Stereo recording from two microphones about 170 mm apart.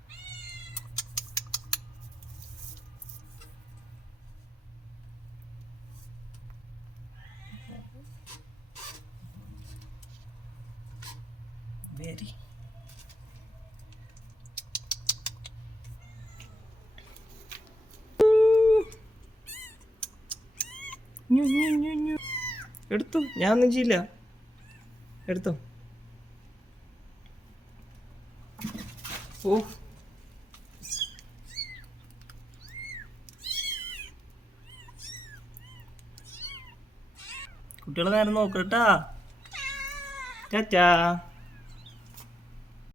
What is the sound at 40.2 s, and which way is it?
Speech, 5° left (ahead or behind).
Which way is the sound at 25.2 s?
5° left (ahead or behind).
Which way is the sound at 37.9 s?
Centre (ahead or behind).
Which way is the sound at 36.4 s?
15° left (ahead or behind).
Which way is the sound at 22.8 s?
Centre (ahead or behind).